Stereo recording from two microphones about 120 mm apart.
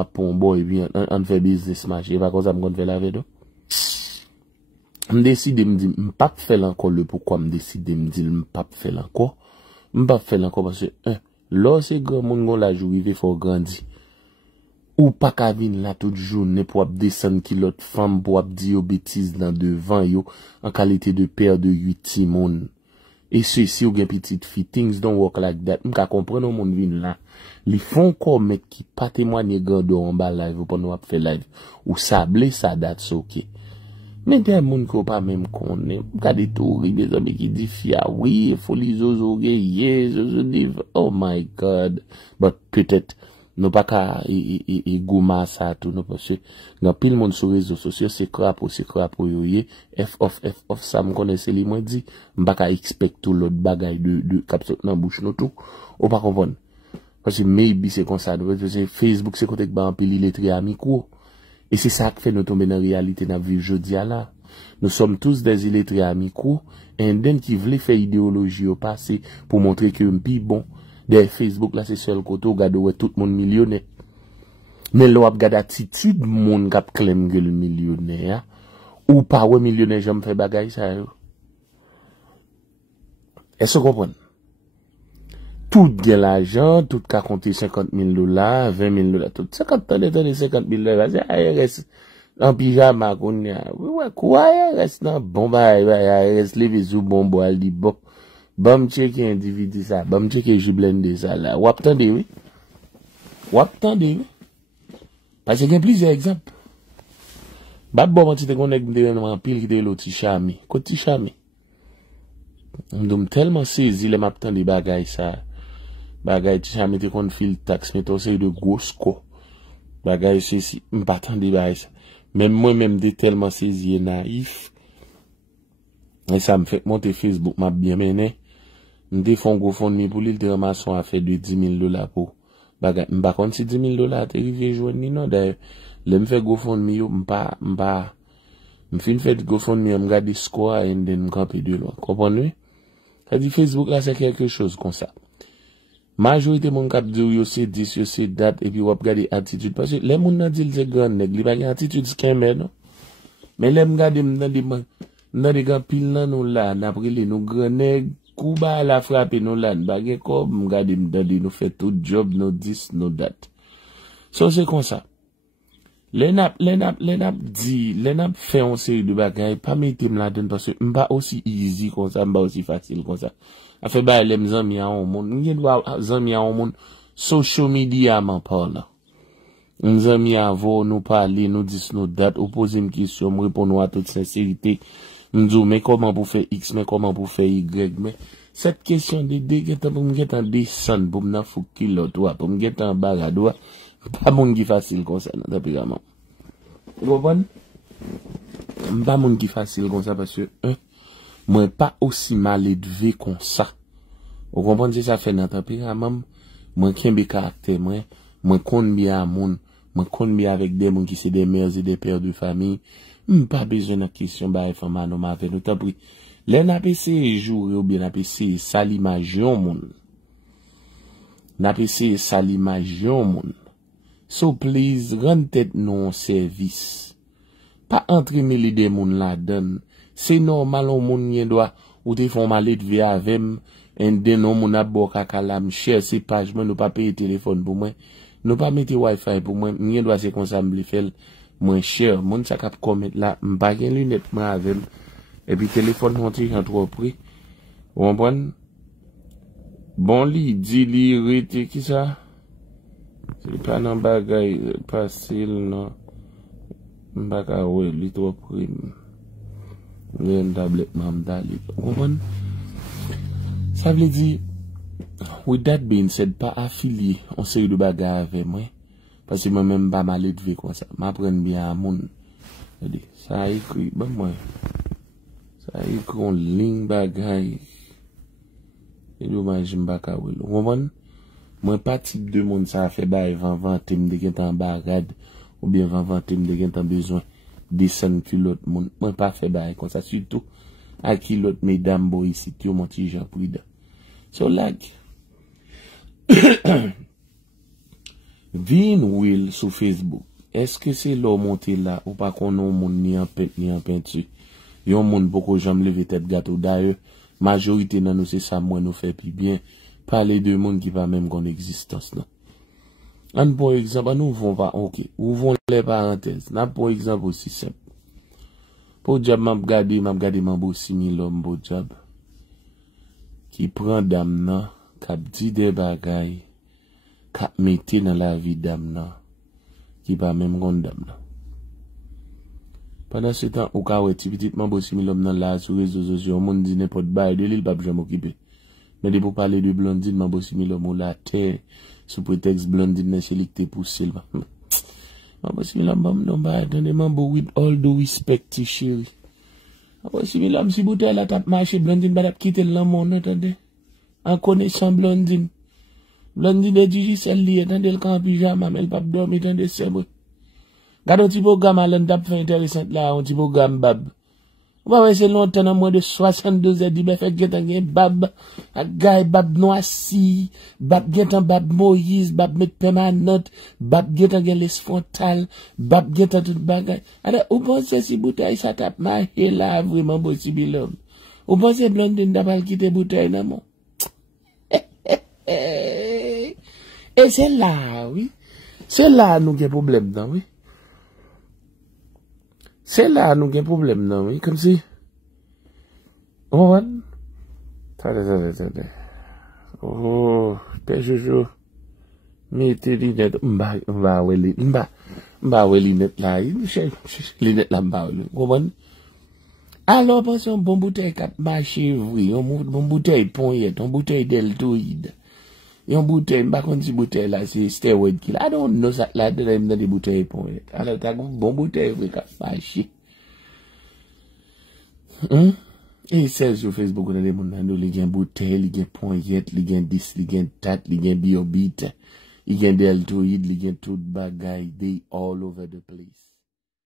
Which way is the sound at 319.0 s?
45° right (ahead or behind).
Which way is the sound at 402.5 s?
25° right (ahead or behind).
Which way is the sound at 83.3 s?
35° right (ahead or behind).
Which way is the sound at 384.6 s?
60° right (ahead or behind).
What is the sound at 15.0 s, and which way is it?
Speech, 35° right (ahead or behind).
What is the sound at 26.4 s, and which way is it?
A man's voice, 20° right (ahead or behind).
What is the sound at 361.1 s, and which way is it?
Speech, 45° right (ahead or behind).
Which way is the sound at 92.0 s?
30° right (ahead or behind).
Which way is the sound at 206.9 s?
45° right (ahead or behind).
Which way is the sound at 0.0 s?
30° right (ahead or behind).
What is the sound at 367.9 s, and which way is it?
Speech, 50° right (ahead or behind).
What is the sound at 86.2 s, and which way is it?
Speech, 35° right (ahead or behind).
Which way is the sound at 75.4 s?
30° right (ahead or behind).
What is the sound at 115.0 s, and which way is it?
Speech, 50° right (ahead or behind).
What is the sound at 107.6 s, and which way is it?
A man's voice, 50° right (ahead or behind).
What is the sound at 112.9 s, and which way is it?
A man's voice, 45° right (ahead or behind).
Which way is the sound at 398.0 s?
35° right (ahead or behind).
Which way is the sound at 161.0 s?
50° right (ahead or behind).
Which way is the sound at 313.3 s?
45° right (ahead or behind).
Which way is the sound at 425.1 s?
45° right (ahead or behind).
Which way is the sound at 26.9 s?
35° right (ahead or behind).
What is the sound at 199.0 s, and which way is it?
Speech, 45° right (ahead or behind).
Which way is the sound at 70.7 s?
40° right (ahead or behind).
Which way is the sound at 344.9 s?
50° right (ahead or behind).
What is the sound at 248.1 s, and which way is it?
Speech, 50° right (ahead or behind).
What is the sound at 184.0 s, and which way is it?
Speech, 65° right (ahead or behind).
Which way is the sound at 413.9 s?
50° right (ahead or behind).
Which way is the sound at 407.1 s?
40° right (ahead or behind).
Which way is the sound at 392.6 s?
35° right (ahead or behind).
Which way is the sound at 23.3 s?
30° right (ahead or behind).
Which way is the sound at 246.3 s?
45° right (ahead or behind).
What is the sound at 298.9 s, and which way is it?
Speech, 60° right (ahead or behind).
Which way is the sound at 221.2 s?
55° right (ahead or behind).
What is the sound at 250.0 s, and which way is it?
Speech, 45° right (ahead or behind).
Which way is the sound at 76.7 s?
35° right (ahead or behind).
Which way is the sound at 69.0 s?
30° right (ahead or behind).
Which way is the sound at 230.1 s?
45° right (ahead or behind).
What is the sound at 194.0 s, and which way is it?
Speech, 55° right (ahead or behind).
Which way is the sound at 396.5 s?
25° right (ahead or behind).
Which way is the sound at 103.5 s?
45° right (ahead or behind).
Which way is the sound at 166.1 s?
50° right (ahead or behind).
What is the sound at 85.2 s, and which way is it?
Music, 35° right (ahead or behind).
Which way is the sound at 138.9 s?
45° right (ahead or behind).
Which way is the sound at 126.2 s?
50° right (ahead or behind).